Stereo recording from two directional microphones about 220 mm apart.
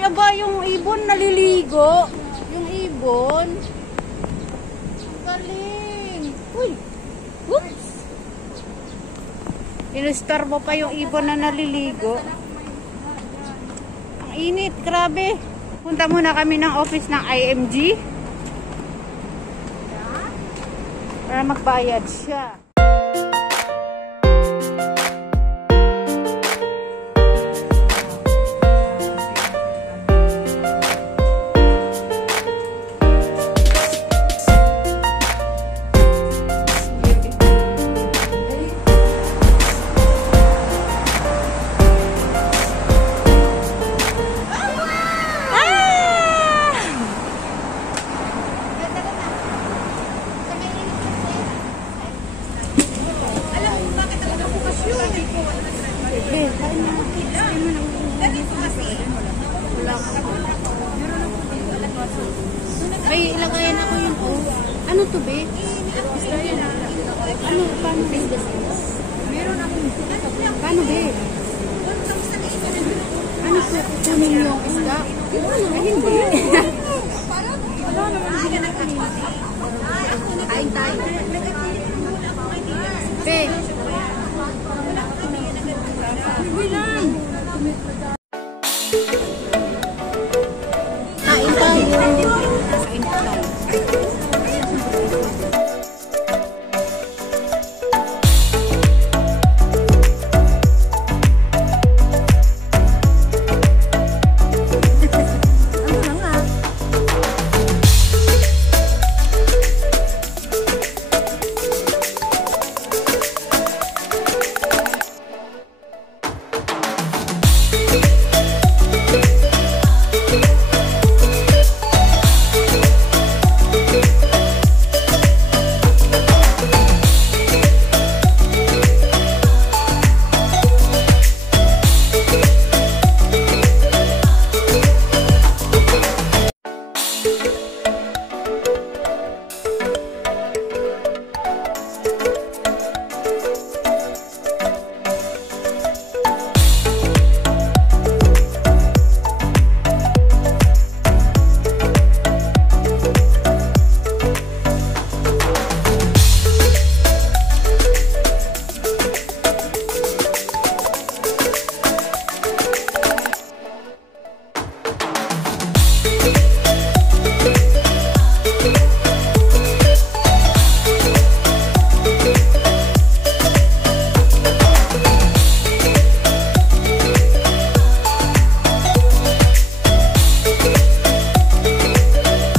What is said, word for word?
Aba, yung ibon naliligo. Yung ibon. Galing. Uy. Oops. Ilustar mo pa yung ibon na naliligo. Ang init, grabe. Punta muna kami ng office ng I M G. Para magbayad siya. May ilagayan ako yung O. Ano to, be? Ano? Paano, be? Meron akong... Paano, be? Ano po? Kunin yung isda? Ay, hindi. Wala naman. Kain tayo. Be. Hindi lang. Kain tayo.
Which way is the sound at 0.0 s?
5° left (ahead or behind).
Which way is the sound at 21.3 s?
10° left (ahead or behind).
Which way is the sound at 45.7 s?
Centre (ahead or behind).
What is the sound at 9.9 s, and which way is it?
Speech, 5° right (ahead or behind).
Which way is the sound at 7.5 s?
25° left (ahead or behind).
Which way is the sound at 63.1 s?
10° right (ahead or behind).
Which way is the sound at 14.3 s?
Centre (ahead or behind).